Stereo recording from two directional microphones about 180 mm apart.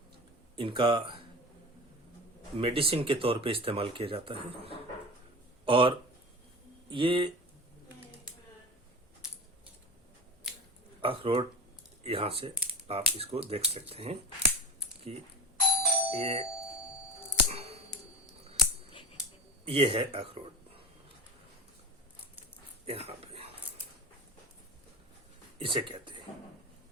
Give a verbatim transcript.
इनका मेडिसिन के तौर पे इस्तेमाल किया जाता है और ये अखरोट यहाँ से आप इसको देख सकते हैं कि ये ये है अखरोट यहाँ पे, इसे कहते हैं।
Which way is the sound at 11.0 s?
30° right (ahead or behind).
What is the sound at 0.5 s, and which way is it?
Speech, 30° right (ahead or behind).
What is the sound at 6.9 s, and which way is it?
Speech, 30° right (ahead or behind).